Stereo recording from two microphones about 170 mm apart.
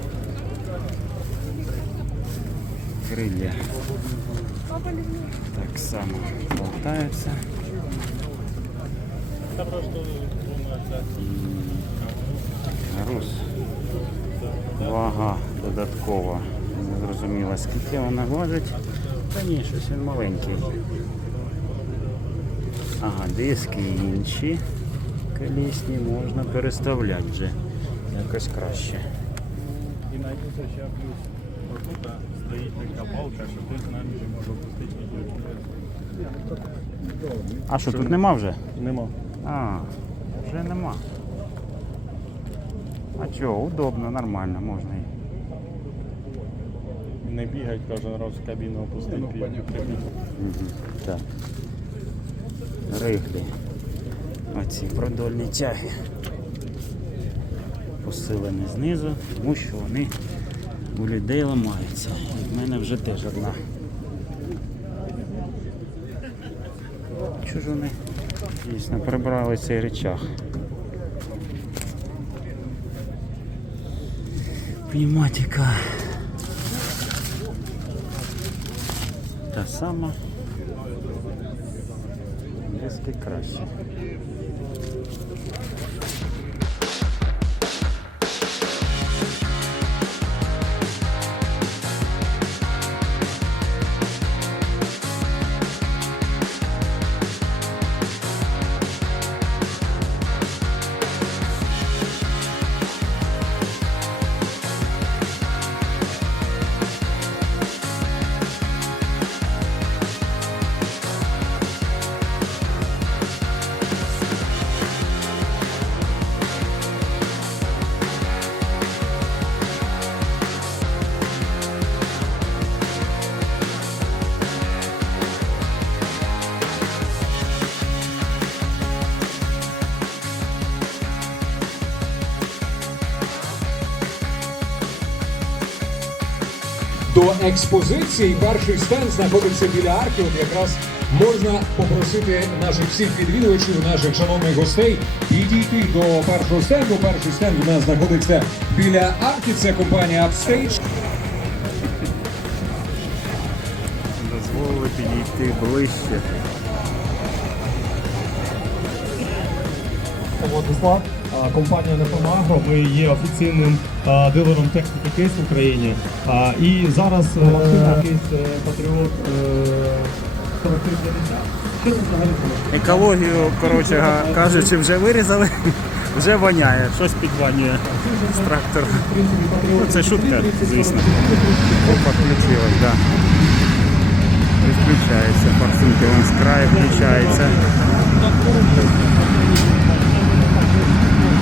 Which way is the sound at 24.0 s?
10° left (ahead or behind).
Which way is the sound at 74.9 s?
10° left (ahead or behind).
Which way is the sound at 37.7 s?
15° left (ahead or behind).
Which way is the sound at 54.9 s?
20° left (ahead or behind).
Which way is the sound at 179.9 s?
35° left (ahead or behind).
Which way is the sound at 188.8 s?
10° left (ahead or behind).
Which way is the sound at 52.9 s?
20° left (ahead or behind).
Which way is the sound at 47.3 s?
5° left (ahead or behind).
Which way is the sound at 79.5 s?
30° left (ahead or behind).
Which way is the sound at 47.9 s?
Centre (ahead or behind).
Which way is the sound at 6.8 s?
15° left (ahead or behind).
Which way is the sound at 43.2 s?
15° left (ahead or behind).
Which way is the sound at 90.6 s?
Centre (ahead or behind).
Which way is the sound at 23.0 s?
20° left (ahead or behind).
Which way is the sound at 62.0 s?
40° left (ahead or behind).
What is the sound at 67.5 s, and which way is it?
Speech, 15° left (ahead or behind).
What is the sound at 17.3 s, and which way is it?
Speech, 20° left (ahead or behind).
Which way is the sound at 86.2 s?
Centre (ahead or behind).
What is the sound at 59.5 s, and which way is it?
Speech, 15° left (ahead or behind).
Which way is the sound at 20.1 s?
20° left (ahead or behind).